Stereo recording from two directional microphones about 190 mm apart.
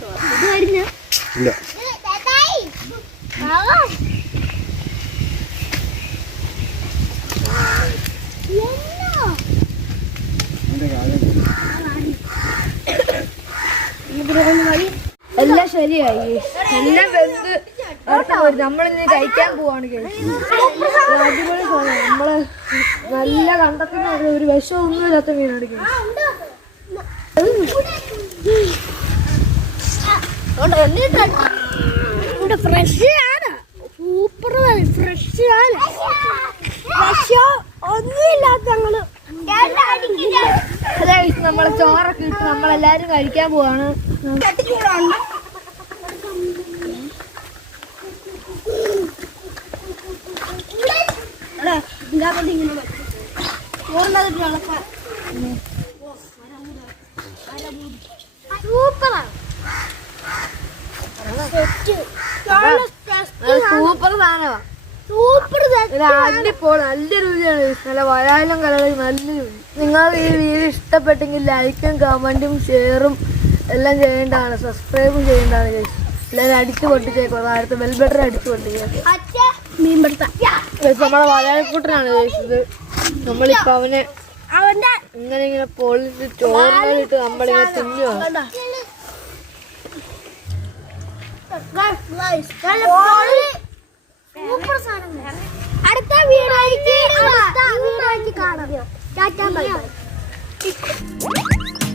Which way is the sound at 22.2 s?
20° right (ahead or behind).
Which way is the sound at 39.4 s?
10° left (ahead or behind).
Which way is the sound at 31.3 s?
60° left (ahead or behind).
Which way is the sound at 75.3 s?
Centre (ahead or behind).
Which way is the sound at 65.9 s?
10° right (ahead or behind).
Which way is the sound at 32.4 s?
45° right (ahead or behind).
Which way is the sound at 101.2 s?
Centre (ahead or behind).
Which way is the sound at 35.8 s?
20° right (ahead or behind).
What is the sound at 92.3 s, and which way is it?
A child's voice, 20° right (ahead or behind).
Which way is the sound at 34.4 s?
45° right (ahead or behind).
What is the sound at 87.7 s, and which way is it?
Speech, 15° right (ahead or behind).